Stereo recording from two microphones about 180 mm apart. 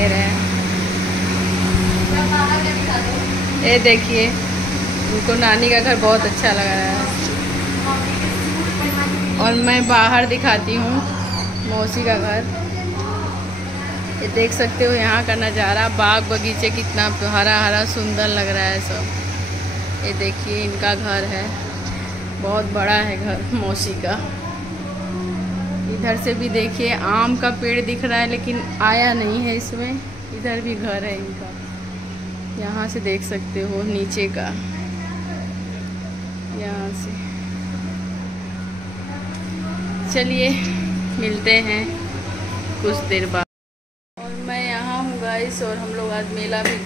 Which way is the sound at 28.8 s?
20° right (ahead or behind).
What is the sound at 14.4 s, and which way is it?
Speech, 15° right (ahead or behind).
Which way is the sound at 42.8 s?
Centre (ahead or behind).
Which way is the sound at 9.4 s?
5° right (ahead or behind).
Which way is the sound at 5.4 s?
10° right (ahead or behind).